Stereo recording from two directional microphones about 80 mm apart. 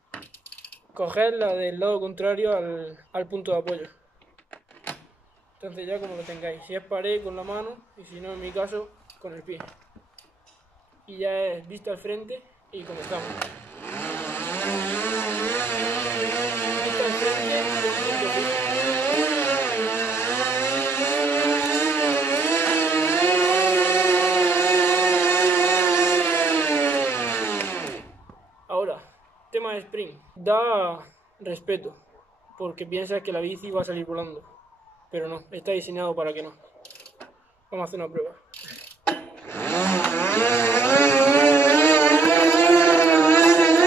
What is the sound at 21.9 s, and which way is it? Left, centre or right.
Vehicle, left.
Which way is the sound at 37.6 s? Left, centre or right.
Right.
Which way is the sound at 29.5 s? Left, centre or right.
Right.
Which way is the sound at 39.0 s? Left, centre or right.
Left.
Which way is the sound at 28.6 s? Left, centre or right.
Right.